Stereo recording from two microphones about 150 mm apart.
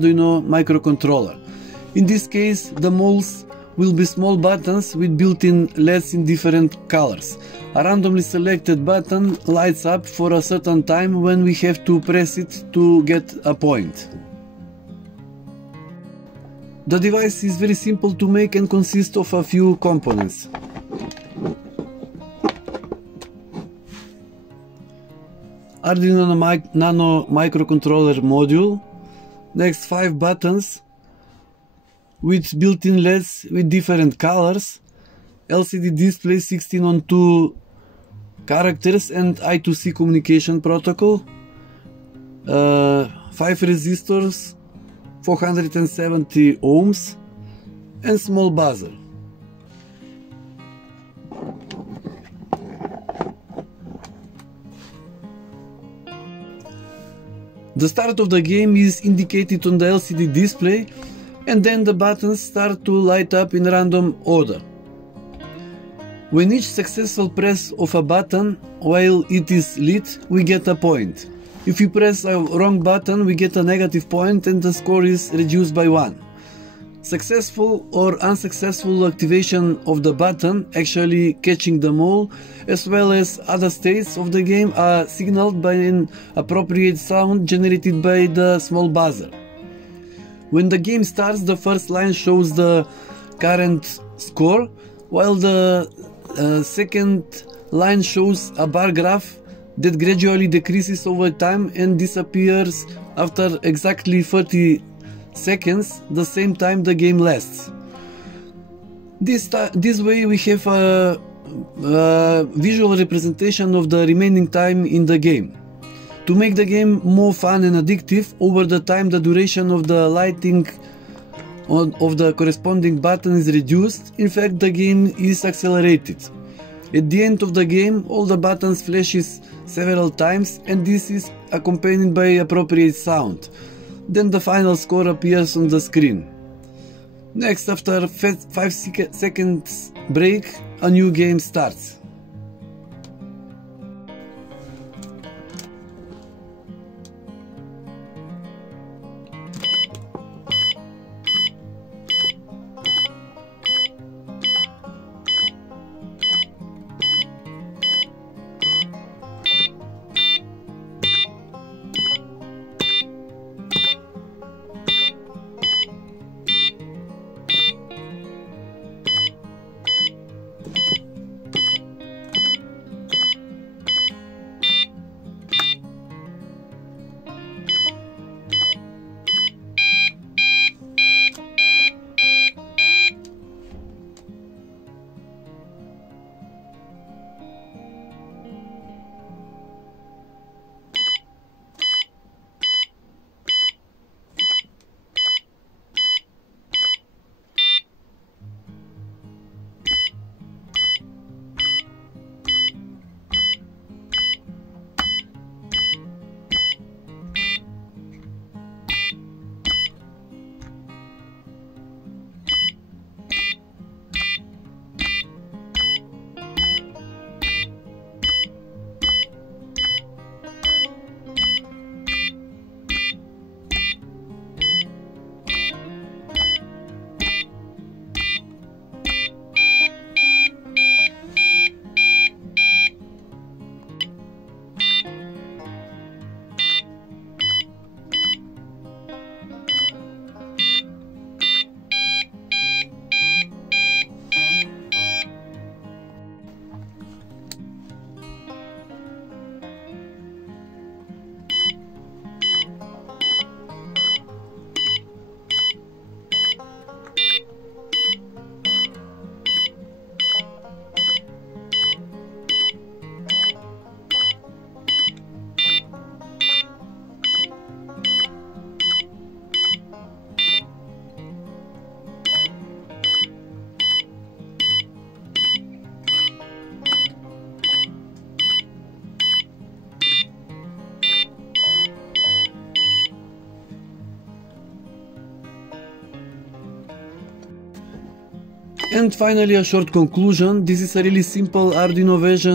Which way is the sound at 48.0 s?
70° right (ahead or behind).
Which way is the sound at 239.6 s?
Centre (ahead or behind).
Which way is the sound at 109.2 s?
90° right.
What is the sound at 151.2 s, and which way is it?
Music, 5° right (ahead or behind).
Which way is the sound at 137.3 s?
90° right.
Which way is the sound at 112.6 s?
85° right.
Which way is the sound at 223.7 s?
10° right (ahead or behind).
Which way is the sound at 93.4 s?
80° right.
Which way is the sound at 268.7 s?
5° right (ahead or behind).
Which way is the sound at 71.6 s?
75° right (ahead or behind).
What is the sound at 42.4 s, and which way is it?
A man's voice, 55° right (ahead or behind).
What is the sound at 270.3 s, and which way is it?
Music, centre (ahead or behind).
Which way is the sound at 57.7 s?
90° right.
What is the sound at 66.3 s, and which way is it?
Speech, 90° right.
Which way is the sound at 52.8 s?
10° right (ahead or behind).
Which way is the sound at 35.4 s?
70° right (ahead or behind).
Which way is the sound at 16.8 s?
80° right.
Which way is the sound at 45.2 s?
75° right (ahead or behind).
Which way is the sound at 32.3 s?
60° right (ahead or behind).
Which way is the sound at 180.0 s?
5° right (ahead or behind).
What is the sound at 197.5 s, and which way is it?
Buzzer, 5° right (ahead or behind).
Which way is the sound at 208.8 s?
5° right (ahead or behind).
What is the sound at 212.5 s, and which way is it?
Smoke detector, 5° right (ahead or behind).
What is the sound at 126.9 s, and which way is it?
A man's voice, 90° right.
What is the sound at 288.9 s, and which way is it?
Speech, 75° right (ahead or behind).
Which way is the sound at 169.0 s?
5° right (ahead or behind).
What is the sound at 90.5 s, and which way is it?
A man's voice, 90° right.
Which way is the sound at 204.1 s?
10° right (ahead or behind).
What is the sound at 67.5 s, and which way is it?
Speech, 90° right.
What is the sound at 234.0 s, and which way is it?
Music, 5° right (ahead or behind).